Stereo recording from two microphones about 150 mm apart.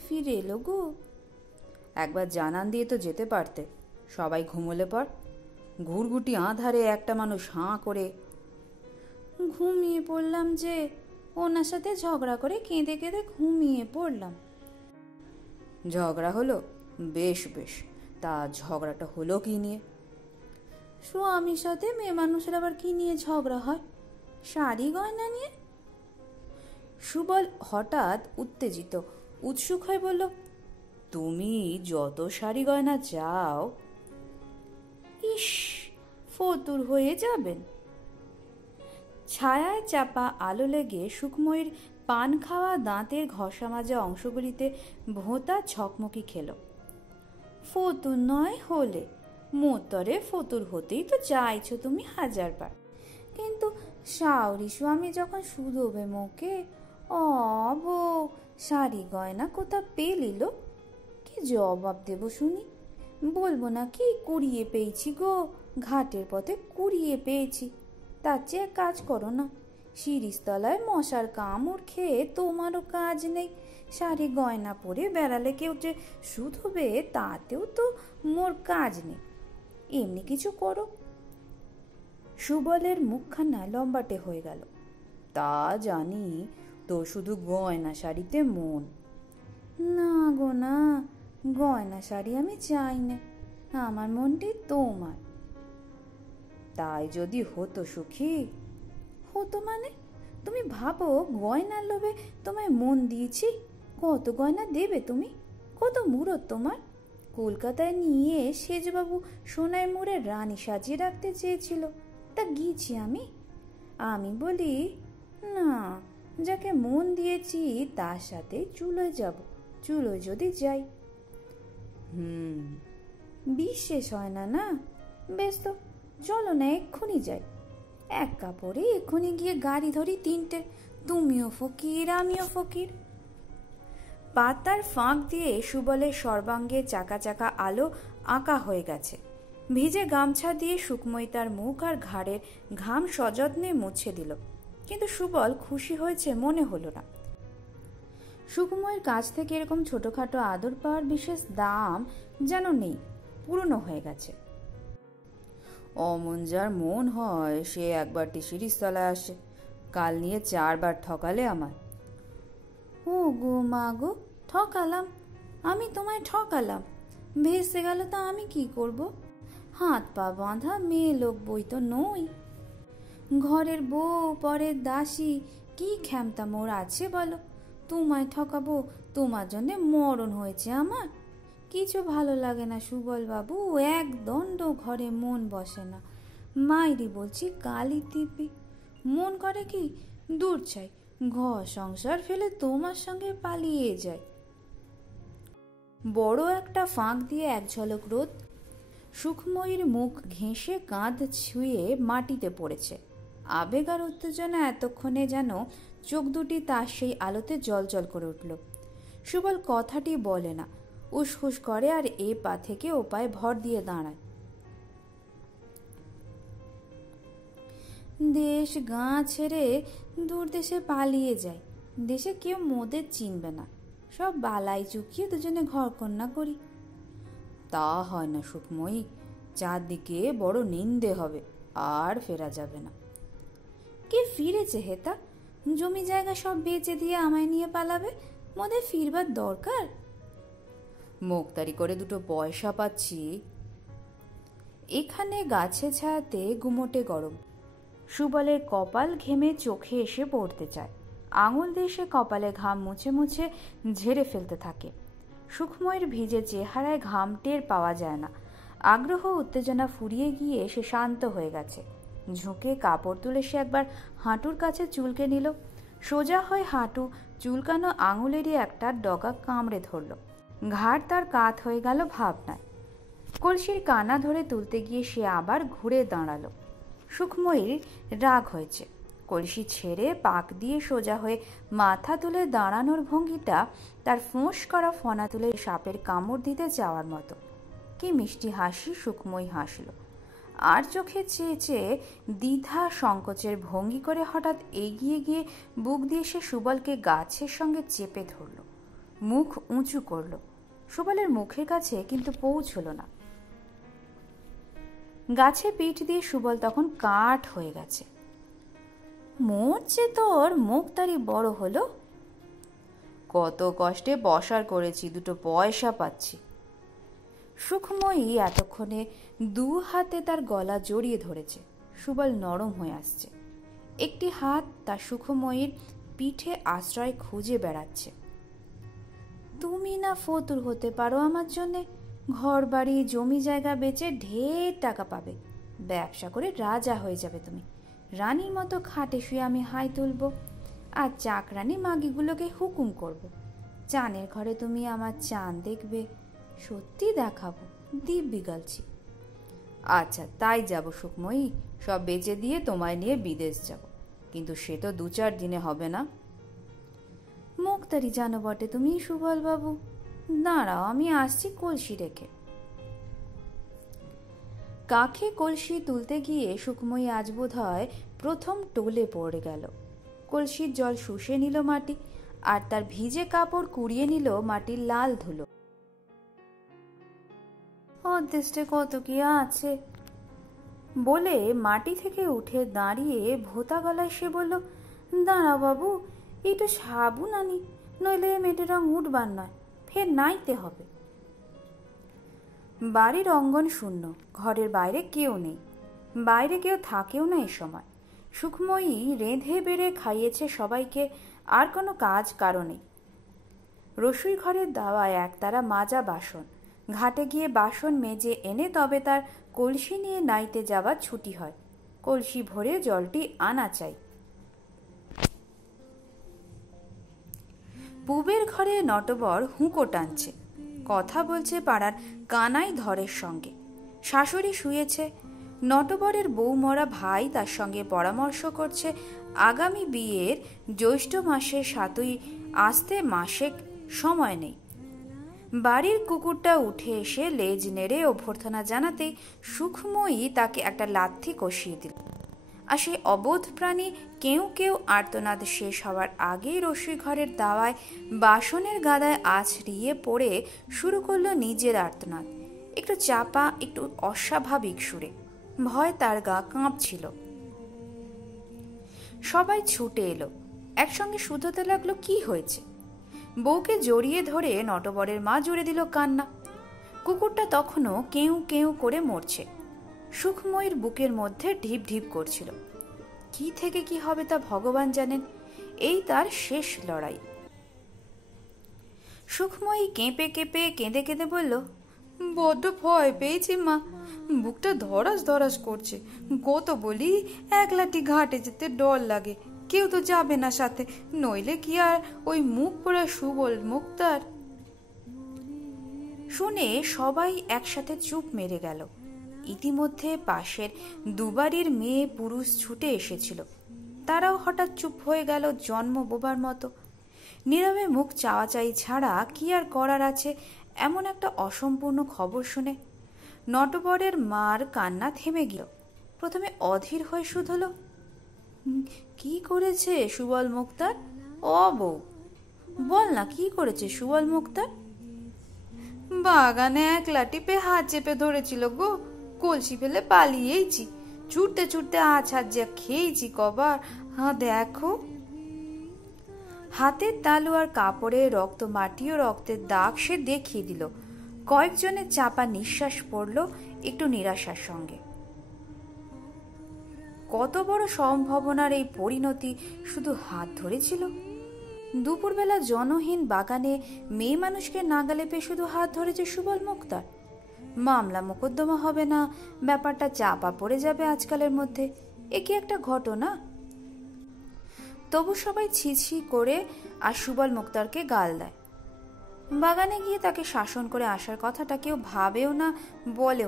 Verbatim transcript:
ফিরে এলো গো? একবার জানান দিয়ে তো যেতে পারতে। সবাই ঘুমোলে পর ঘুরঘুটি আঁধারে একটা মানুষ হাঁ করে। ঘুমিয়ে পড়লাম যে, ওনার সাথে ঝগড়া করে কেঁদে কেঁদে ঘুমিয়ে পড়লাম। ঝগড়া হলো? বেশ বেশ, তা ঝগড়াটা হলো কি নিয়ে? স্বামীর সাথে মেয়ে মানুষের আবার কি নিয়ে ঝগড়া হয়? শাড়ি গয়না নিয়ে। সুবল হঠাৎ উত্তেজিত উৎসুক হয়ে বলল, তুমি যত শাড়ি গয়না চাও। ইস, ফতুর হয়ে যাবেন। ছায়ায় চাপা আলো লেগে সুখময়ীর পান খাওয়া দাঁতের ঘষা মাজা অংশগুলিতে ভোঁতা ছকমকি খেল। ফতুর নয় হলে মোতরে ফতুর হতেই তো চাইছো তুমি হাজার বার, কিন্তু শাওরি স্বামী যখন শুধোবে মোকে, অ বউ শাড়ি গয়না কোথা পেলিল? কি জবাব দেব শুনি? বলবো না কি কুড়িয়ে পেয়েছি গো, ঘাটের পথে কুড়িয়ে পেয়েছি। তার চেয়ে কাজ করো না, শিরিষতলায় মশার কামড় খেয়ে তোমারও কাজ নেই। শাড়ি গয়না পরে বেড়ালে কেউ যে শুধোবে তাতেও তো মোর কাজ নেই। এমনি কিছু করো। সুবলের মুখখানা লম্বাটে হয়ে গেল। তা জানি, তো শুধু গয়না শাড়িতে মন। না গো না, গয়না শাড়ি আমি চাই না, আমার মনটি তোমার। তাই যদি হতো সুখী হতো মানে? তুমি ভাবো গয়নার লোভে তোমায় মন দিয়েছি? কত গয়না দেবে তুমি? কত মুরত তোমার? কলকাতায় নিয়ে সেজবাবু সোনায় মুড়ে রানী সাজিয়ে রাখতে চেয়েছিল, তা গিয়েছি আমি? আমি বলি না, যাকে মন দিয়েছি তার সাথে চুলোয় যাব, চুলোয় যদি যাই। হুম, বিশ্বাস হয় না না? বেশ তো, চলো না এক্ষুনি যাই। এক কাপড়ে এক্ষুনি গিয়ে গাড়ি ধরি তিনটে, তুমিও ফকির আমিও ফকির। পাতার ফাঁক দিয়ে সুবলের সর্বাঙ্গে চাকা চাকা আলো আঁকা হয়ে গেছে। ভিজে গামছা দিয়ে সুখময়ী তার মুখ আর ঘাড়ের ঘাম সযত্নে মুছে দিল, কিন্তু সুবল খুশি হয়েছে মনে হলো না। সুখময়ীর কাছ থেকে এরকম ছোটখাটো আদর পাওয়ার বিশেষ দাম যেন নেই, পুরনো হয়ে গেছে। অমন যার মন হয় সে একবারটি সিঁড়ির তলায় আসে। কাল নিয়ে চারবার ঠকালে আমায়। ও গো মা গো, ঠকালাম? আমি তোমায় ঠকালাম? ভেসে গেল তা আমি কি করব? হাত পা বাঁধা মেয়ে লোক বই তো নই। ঘরের বউ পরের দাসী কি ক্ষমতা মোর আছে বলো? তোমায় ঠকাবো? তোমার জন্য মরণ হয়েছে আমার। কিছু ভালো লাগে না সুবল বাবু, এক দণ্ড ঘরে মন বসে না। মাইরি বলছি কালি দিব্যি। মন করে কি দূর চাই, ঘর সংসার ফেলে তোমার সঙ্গে পালিয়ে যায়। বড় একটা ফাঁক দিয়ে এক ঝলক রোদ সুখময়ীর মুখ ঘেঁষে কাঁধ ছুঁয়ে মাটিতে পড়েছে। আবেগ আর উত্তেজনা এতক্ষণে যেন চোখ দুটি তার সেই আলোতে জলজল করে উঠল। সুবল কথাটি বলে না, উসখুস করে আর এ পা থেকে ও পায়ে ভর দিয়ে দাঁড়ায়। দেশ গাঁ ছেড়ে দূর দেশে পালিয়ে যায়। দেশে কেউ মোদের চিনবে না, সব বালাই চুকিয়ে দুজনে ঘর কন্যা করি। তা হয় না সুখময়ী, চারদিকে বড় নিন্দে হবে, আর ফেরা যাবে না। কে ফিরেছে হেতা? জমি জায়গা সব বেচে দিয়ে আমায় নিয়ে পালাবে? মোদের ফিরবার দরকার? মুখতারি করে দুটো পয়সা পাচ্ছি। এখানে গাছে ছায়াতে গুমোটে গরম। সুবলের কপাল ঘেমে চোখে এসে পড়তে চায়। আঙুল দিয়ে সে কপালে ঘাম মুছে মুছে ঝেড়ে ফেলতে থাকে। সুখময়ের ভিজে চেহারায় ঘাম টের পাওয়া যায় না। আগ্রহ উত্তেজনা ফুরিয়ে গিয়ে সে শান্ত হয়ে গেছে। ঝুঁকে কাপড় তুলে সে একবার হাঁটুর কাছে চুলকে নিল। সোজা হয়ে হাঁটু চুলকানো আঙুলেরই একটা ডগা কামড়ে ধরল। ঘাড় তার কাত হয়ে গেল ভাবনায়। কলসির কানা ধরে তুলতে গিয়ে সে আবার ঘুরে দাঁড়ালো। সুখময়ীর রাগ হয়েছে। কলসি ছেড়ে পাক দিয়ে সোজা হয়ে মাথা তুলে দাঁড়ানোর ভঙ্গিটা তার ফোঁস করা ফনা তুলে সাপের কামড় দিতে যাওয়ার মতো। কি মিষ্টি হাসি সুখময়ী হাসল। আর চোখে চেয়ে চেয়ে দ্বিধা সংকোচের ভঙ্গি করে হঠাৎ এগিয়ে গিয়ে বুক দিয়ে সে সুবলকে গাছের সঙ্গে চেপে ধরল। মুখ উঁচু করল। সুবলের মুখের কাছে কিন্তু পৌঁছল না। গাছে পিঠ দিয়ে সুবল তখন কাঠ হয়ে গেছে। মোট যে তোর মুখ তারই বড় হলো। কত কষ্টে বসার করেছি, দুটো পয়সা পাচ্ছি। সুখময়ী এতক্ষণে দু হাতে তার গলা জড়িয়ে ধরেছে। সুবল নরম হয়ে আসছে। একটি হাত তার সুখময়ীর পিঠে আশ্রয় খুঁজে বেড়াচ্ছে। তুমি না ফতুর হতে পারো আমার জন্যে? ঘর বাড়ি জমি জায়গা বেচে ঢের টাকা পাবে, ব্যবসা করে রাজা হয়ে যাবে তুমি। রানীর মতো খাটে শুয়ে আমি হাই তুলব, আর চাকরানি মাগিগুলোকে হুকুম করব। চানের ঘরে তুমি আমার চান দেখবে, সত্যি দেখাবো, দিব্যি গালছি। আচ্ছা তাই যাব সুখময়ী, সব বেচে দিয়ে তোমায় নিয়ে বিদেশ যাব, কিন্তু সে তো দু চার দিনে হবে না। মুক্তারি জানো বটে তুমি সুবল বাবু। দাঁড়াও আমি আসছি কলসি রেখে। কাকে কলসি তুলতে গিয়ে সুখময়ী আজ বোধ হয় প্রথম টোলে পড়ে গেল। কলসির জল শুষে নিল মাটি, আর তার ভিজে কাপড় কুড়িয়ে নিল মাটির লাল ধুলো। অদেশে কত কি আছে বলে মাটি থেকে উঠে দাঁড়িয়ে ভোতা গলায় সে বলল, দাঁড়া বাবু, একটু সাবুন আনি, নইলে মেয়েদের রং উঠবার নয়, ফের নাইতে হবে। বাড়ির অঙ্গন শূন্য, ঘরের বাইরে কেউ নেই, বাইরে কেউ থাকেও না এ সময়। সুখময়ী রেঁধে বেড়ে খাইয়েছে সবাইকে, আর কোনো কাজ কারো নেই। রসুই ঘরের দাওয়ায় একতারা মাজা বাসন, ঘাটে গিয়ে বাসন মেজে এনে তবে তার কলসি নিয়ে নাইতে যাওয়ার ছুটি হয়। কলসি ভরে জলটি আনা চাই। পুবের ঘরে নটবর হুঁকো টানছে, কথা বলছে পাড়ার কানাই ধরের সঙ্গে। শাশুড়ি শুয়েছে, নটবরের বউ মরা ভাই তার সঙ্গে পরামর্শ করছে আগামী বিয়ের জ্যৈষ্ঠ মাসে সাতই আসতে মাসেক সময় নেই। বাড়ির কুকুরটা উঠে এসে লেজ নেড়ে অভ্যর্থনা জানাতেই সুখময়ী তাকে একটা লাথি কষিয়ে দিল, আর সেই অবোধ প্রাণী কেউ কেউ আর্তনাদ শেষ হওয়ার আগেই রসুই ঘরের দাওয়ায় বাসনের গাদায় আছড়িয়ে পড়ে শুরু করলো নিজের আর্তনাদ, একটু চাপা, একটু অস্বাভাবিক সুরে। ভয় তার গা কাঁপছিল। সবাই ছুটে এলো, একসঙ্গে শুধোতে লাগলো কি হয়েছে। বউকে জড়িয়ে ধরে নটবরের মা জুড়ে দিল কান্না। কুকুরটা তখনও কেউ কেউ করে মরছে, সুখময়ীর বুকের মধ্যে ঢিপ ঢিপ করছিল। কি থেকে কি হবে তা ভগবান জানেন, এই তার শেষ লড়াই। সুখময়ী কেঁপে কেঁপে কেঁদে কেঁদে বলল, বড্ড ভয় পেয়েছি মা, বুকটা ধরাস ধরাস করছে। কত বলি একলাটি ঘাটে যেতে ডর লাগে, কেউ তো যাবে না সাথে, নইলে কি আর ওই মুখ পড়া সুবল মুক্তার। শুনে সবাই একসাথে চুপ মেরে গেল। ইতিমধ্যে পাশের দুবাড়ির মেয়ে পুরুষ ছুটে এসেছিল, তারাও হঠাৎ চুপ হয়ে গেল জন্ম বোবার মতো। নীরবে মুখ চাওয়াচাই ছাড়া কি আর করার আছে এমন একটা অসম্পূর্ণ খবর শুনে। নটবরের মার কান্না থেমে গেল। প্রথমে অধীর হয়ে শুধল, কি করেছে সুবল মুক্তার? ও বউ বল না, কি করেছে সুবল মুক্তার? বাগানে একলা টিপে হাত চেপে ধরেছিল গো, কলসি ফেলে পালিয়েছি, ছুটতে ছুটতে আছ হাত যা খেয়েছি কবার। হ্যাঁ দেখো, হাতের তালু আর কাপড়ে রক্ত, মাটি ও রক্তের দাগ সে দেখিয়ে দিল। কয়েকজনের চাপা নিঃশ্বাস পড়ল একটু নিরাশার সঙ্গে। কত বড় সম্ভাবনার এই পরিণতি শুধু হাত ধরেছিল। দুপুরবেলা জনহীন বাগানে মেয়ে মানুষকে নাগালে পেয়ে শুধু হাত ধরেছে সুবল মুক্তার। মামলা মোকদ্দমা হবে না, ব্যাপারটা চাপা পড়ে যাবে আজকালের মধ্যে, এ কি একটা ঘটনা? তবু সবাই ছিছি করে আর সুবল মুক্তারকে গাল দেয়। বাগানে গিয়ে তাকে শাসন করে আসার কথাটা কেউ ভাবেও না, বলেও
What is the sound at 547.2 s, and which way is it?
A woman's voice, 5° right (ahead or behind).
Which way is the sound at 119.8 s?
5° left (ahead or behind).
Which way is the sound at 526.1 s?
5° right (ahead or behind).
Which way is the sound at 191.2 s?
Centre (ahead or behind).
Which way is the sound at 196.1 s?
Centre (ahead or behind).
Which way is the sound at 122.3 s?
5° left (ahead or behind).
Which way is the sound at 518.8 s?
Centre (ahead or behind).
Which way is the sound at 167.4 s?
Centre (ahead or behind).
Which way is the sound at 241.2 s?
5° right (ahead or behind).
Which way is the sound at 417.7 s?
5° right (ahead or behind).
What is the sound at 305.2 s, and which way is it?
A woman's voice, 10° right (ahead or behind).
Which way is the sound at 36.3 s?
5° right (ahead or behind).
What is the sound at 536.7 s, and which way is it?
A woman's voice, 5° right (ahead or behind).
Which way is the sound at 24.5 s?
Centre (ahead or behind).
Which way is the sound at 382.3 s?
15° right (ahead or behind).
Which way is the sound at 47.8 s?
5° right (ahead or behind).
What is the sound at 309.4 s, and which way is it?
A woman's voice, 10° right (ahead or behind).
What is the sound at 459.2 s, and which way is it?
Speech, centre (ahead or behind).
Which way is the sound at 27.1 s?
Centre (ahead or behind).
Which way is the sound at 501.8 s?
Centre (ahead or behind).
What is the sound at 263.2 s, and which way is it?
A woman's voice, 10° right (ahead or behind).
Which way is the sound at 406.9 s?
15° right (ahead or behind).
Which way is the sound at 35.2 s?
5° right (ahead or behind).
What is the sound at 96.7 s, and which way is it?
A woman's voice, centre (ahead or behind).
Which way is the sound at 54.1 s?
Centre (ahead or behind).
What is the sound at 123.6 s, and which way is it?
A woman's voice, 5° left (ahead or behind).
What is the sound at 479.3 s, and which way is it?
A woman's voice, centre (ahead or behind).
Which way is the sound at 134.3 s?
Centre (ahead or behind).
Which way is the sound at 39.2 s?
5° right (ahead or behind).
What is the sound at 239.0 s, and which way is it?
A woman's voice, centre (ahead or behind).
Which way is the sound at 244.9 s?
5° right (ahead or behind).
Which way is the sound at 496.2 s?
5° right (ahead or behind).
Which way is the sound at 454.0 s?
Centre (ahead or behind).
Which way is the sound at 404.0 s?
20° right (ahead or behind).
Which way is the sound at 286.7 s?
5° right (ahead or behind).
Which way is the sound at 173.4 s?
Centre (ahead or behind).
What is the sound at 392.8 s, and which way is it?
A woman's voice, 15° right (ahead or behind).